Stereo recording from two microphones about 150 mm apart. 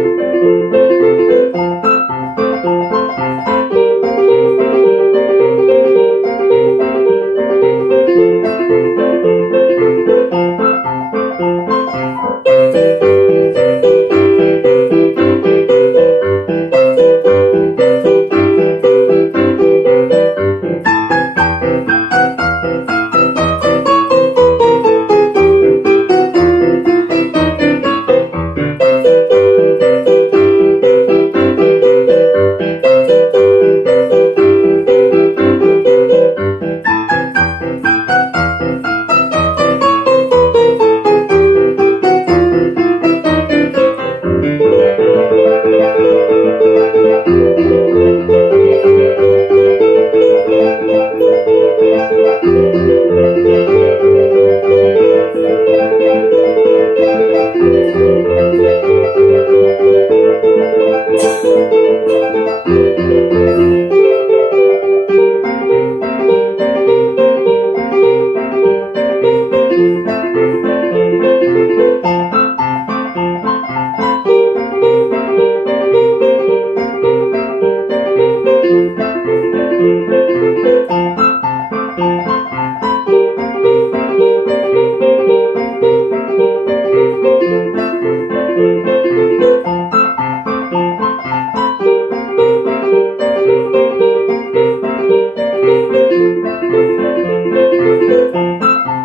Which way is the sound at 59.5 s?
20° left (ahead or behind).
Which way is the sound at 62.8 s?
10° left (ahead or behind).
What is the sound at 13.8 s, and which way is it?
Music, 20° left (ahead or behind).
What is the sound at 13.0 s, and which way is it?
Keyboard, 25° left (ahead or behind).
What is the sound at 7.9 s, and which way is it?
Music, 15° left (ahead or behind).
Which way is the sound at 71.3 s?
15° left (ahead or behind).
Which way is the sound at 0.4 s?
25° left (ahead or behind).